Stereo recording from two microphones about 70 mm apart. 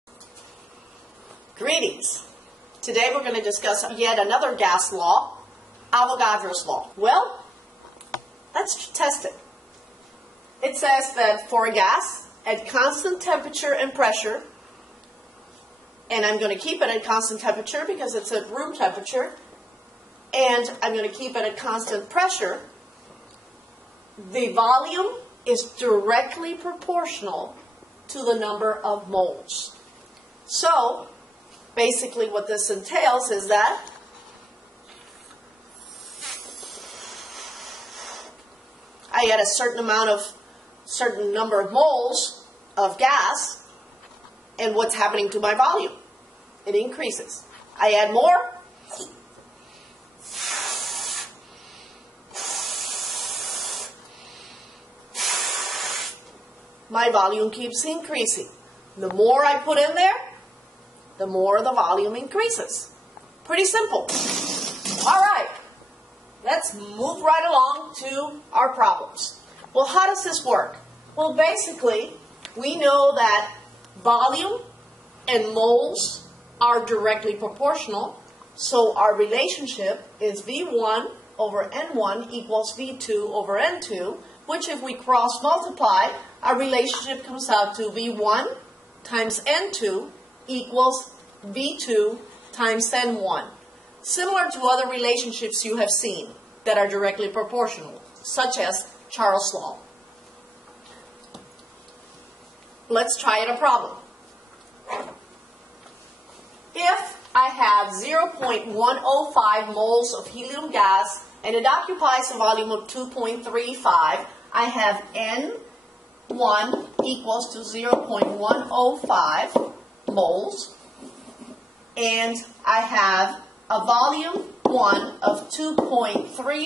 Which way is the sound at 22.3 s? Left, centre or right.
Right.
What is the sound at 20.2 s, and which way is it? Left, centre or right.
A woman's voice, centre.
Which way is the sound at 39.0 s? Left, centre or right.
Centre.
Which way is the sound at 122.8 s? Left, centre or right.
Centre.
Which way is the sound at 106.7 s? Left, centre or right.
Centre.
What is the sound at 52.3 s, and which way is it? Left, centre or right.
Spray, centre.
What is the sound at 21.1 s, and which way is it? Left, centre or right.
A woman's voice, centre.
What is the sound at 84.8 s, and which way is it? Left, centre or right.
A woman's voice, centre.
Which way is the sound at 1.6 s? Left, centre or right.
Centre.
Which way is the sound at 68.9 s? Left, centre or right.
Centre.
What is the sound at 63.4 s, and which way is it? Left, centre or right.
Cat, centre.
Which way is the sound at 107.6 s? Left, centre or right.
Centre.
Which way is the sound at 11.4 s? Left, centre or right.
Centre.